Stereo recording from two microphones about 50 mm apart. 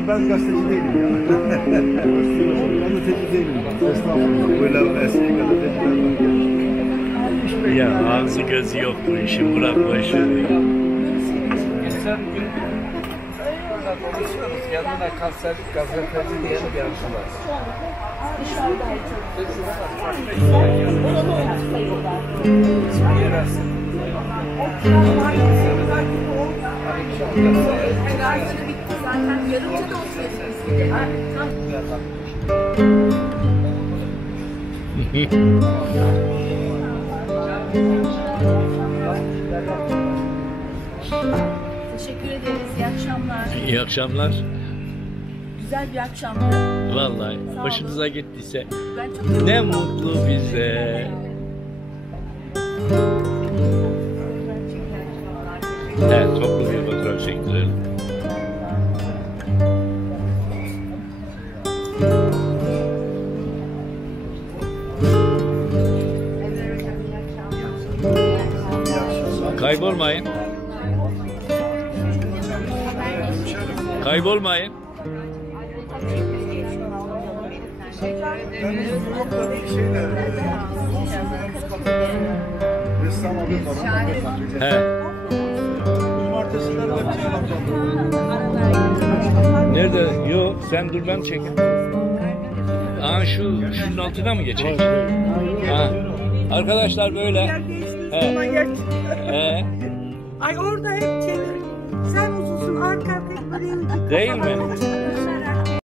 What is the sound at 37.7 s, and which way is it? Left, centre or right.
Music, centre.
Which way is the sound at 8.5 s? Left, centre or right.
Centre.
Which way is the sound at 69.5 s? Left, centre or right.
Centre.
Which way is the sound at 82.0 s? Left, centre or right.
Centre.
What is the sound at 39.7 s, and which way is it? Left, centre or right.
Music, centre.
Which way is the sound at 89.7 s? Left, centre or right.
Left.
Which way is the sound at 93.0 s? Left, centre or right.
Centre.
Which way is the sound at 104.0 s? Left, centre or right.
Left.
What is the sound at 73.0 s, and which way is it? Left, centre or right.
Music, right.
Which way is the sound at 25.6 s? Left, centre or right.
Centre.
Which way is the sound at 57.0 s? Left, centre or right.
Left.